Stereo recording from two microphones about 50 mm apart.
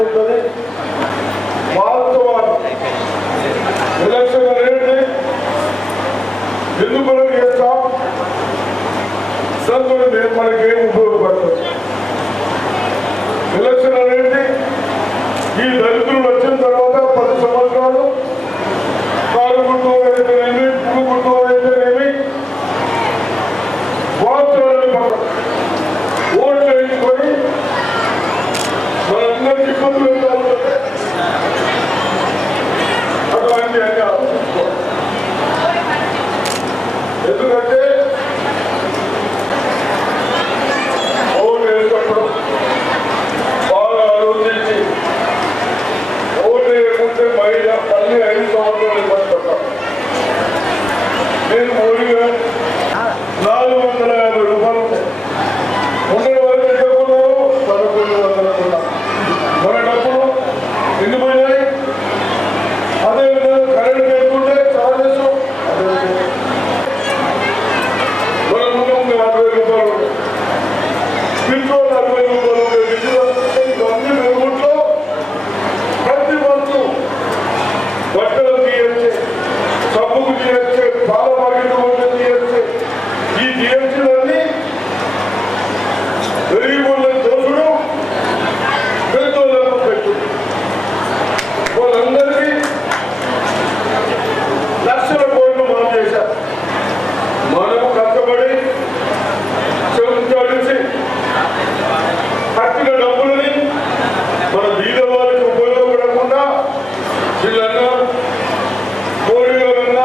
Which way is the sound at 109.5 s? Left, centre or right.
Centre.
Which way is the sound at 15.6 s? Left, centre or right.
Centre.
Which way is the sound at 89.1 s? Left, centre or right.
Centre.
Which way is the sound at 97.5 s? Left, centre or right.
Centre.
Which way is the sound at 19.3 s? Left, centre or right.
Centre.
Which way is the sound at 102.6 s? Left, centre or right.
Centre.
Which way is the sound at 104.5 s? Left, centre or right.
Centre.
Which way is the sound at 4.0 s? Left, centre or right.
Centre.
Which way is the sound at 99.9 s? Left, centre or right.
Centre.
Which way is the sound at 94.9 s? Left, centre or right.
Centre.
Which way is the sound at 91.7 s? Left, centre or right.
Centre.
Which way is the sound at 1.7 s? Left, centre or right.
Centre.